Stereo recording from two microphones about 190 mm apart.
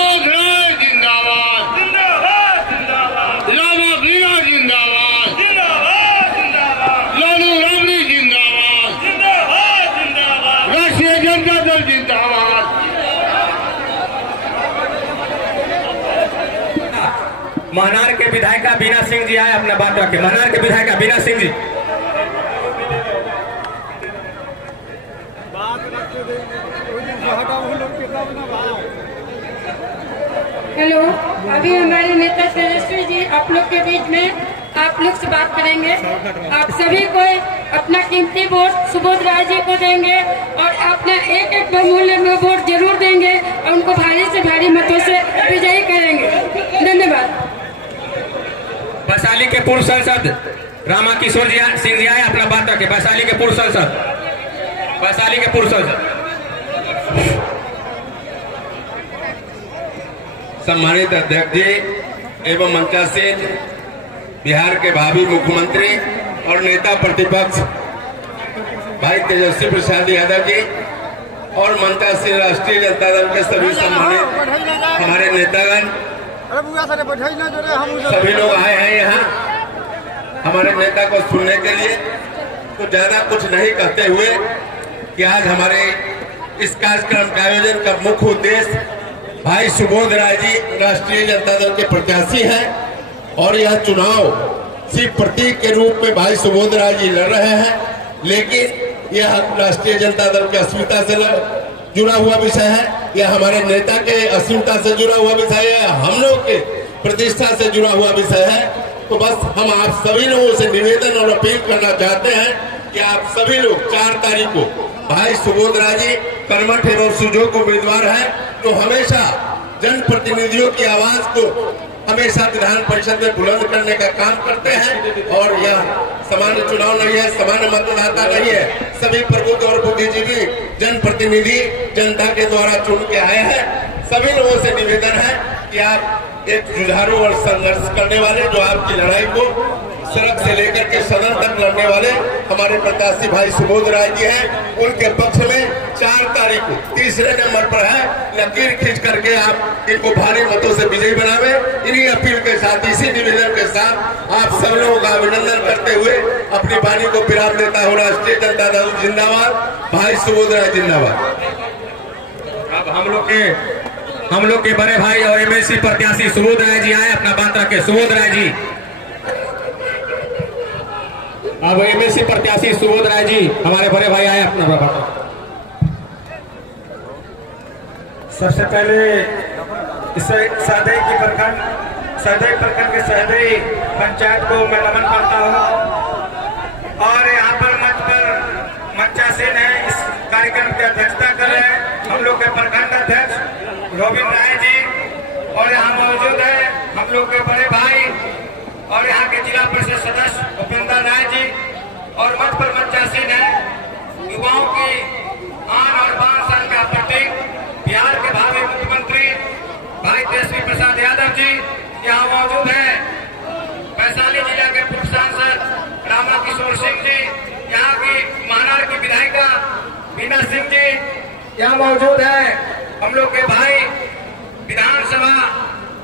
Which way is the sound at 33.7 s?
70° left (ahead or behind).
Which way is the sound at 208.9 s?
45° left (ahead or behind).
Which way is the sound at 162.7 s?
50° left (ahead or behind).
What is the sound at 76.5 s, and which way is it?
Speech, 20° left (ahead or behind).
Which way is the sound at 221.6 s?
50° left (ahead or behind).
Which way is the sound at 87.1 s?
50° left (ahead or behind).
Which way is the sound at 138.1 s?
40° left (ahead or behind).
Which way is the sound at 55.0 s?
55° left (ahead or behind).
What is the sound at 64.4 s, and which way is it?
A man's voice, 60° left (ahead or behind).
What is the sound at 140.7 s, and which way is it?
A man's voice, 40° left (ahead or behind).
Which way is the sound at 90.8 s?
55° left (ahead or behind).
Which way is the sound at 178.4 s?
45° left (ahead or behind).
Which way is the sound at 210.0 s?
50° left (ahead or behind).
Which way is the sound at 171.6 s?
50° left (ahead or behind).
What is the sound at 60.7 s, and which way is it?
Speech, 65° left (ahead or behind).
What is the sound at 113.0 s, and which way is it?
A man's voice, 50° left (ahead or behind).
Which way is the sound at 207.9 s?
45° left (ahead or behind).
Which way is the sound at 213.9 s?
50° left (ahead or behind).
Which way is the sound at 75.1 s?
50° left (ahead or behind).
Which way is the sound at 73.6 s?
30° left (ahead or behind).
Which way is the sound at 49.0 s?
55° left (ahead or behind).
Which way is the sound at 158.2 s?
50° left (ahead or behind).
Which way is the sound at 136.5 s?
45° left (ahead or behind).